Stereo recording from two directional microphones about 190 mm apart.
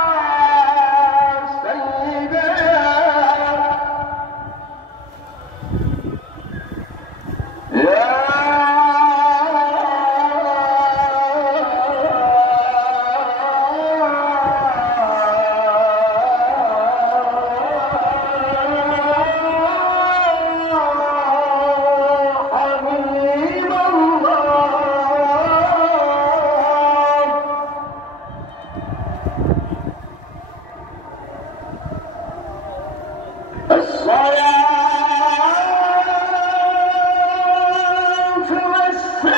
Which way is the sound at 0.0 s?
15° left (ahead or behind).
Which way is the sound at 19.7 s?
25° left (ahead or behind).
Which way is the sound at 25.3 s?
25° left (ahead or behind).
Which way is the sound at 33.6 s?
25° left (ahead or behind).